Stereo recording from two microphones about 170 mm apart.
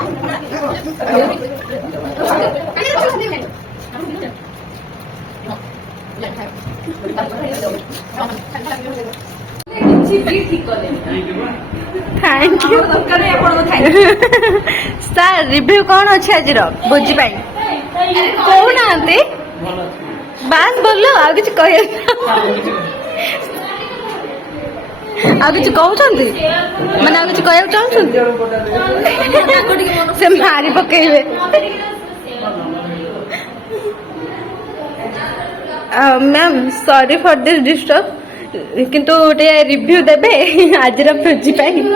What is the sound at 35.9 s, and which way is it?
A woman's voice, 15° left (ahead or behind).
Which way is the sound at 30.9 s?
25° left (ahead or behind).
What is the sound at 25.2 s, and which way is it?
A woman's voice, 20° left (ahead or behind).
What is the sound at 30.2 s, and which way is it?
A man's voice, centre (ahead or behind).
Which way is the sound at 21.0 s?
5° right (ahead or behind).